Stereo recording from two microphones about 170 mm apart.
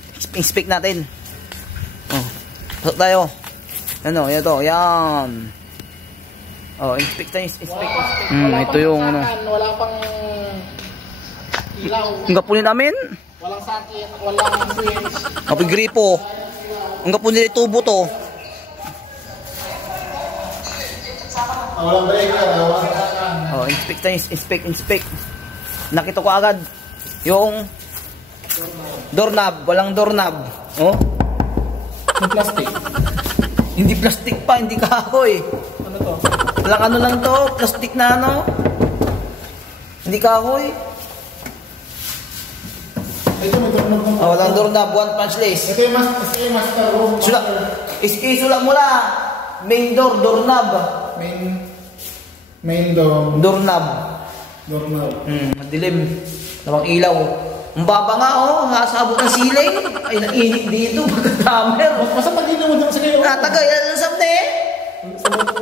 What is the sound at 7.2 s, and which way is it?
Speech, 15° left (ahead or behind).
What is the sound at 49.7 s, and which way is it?
Speech, 10° left (ahead or behind).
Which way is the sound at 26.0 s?
15° left (ahead or behind).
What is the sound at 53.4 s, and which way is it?
Speech, 15° left (ahead or behind).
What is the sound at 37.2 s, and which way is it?
A man's voice, centre (ahead or behind).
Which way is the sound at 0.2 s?
10° left (ahead or behind).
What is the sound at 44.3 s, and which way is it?
A man's voice, 20° left (ahead or behind).